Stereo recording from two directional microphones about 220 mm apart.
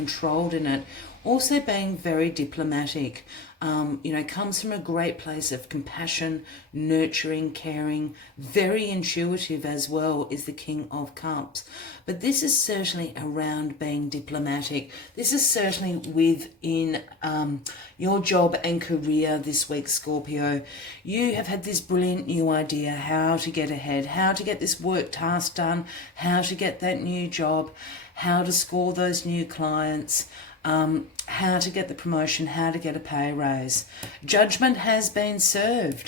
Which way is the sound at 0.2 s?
45° left (ahead or behind).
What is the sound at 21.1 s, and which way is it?
Speech, 40° left (ahead or behind).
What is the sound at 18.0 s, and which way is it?
Speech, 40° left (ahead or behind).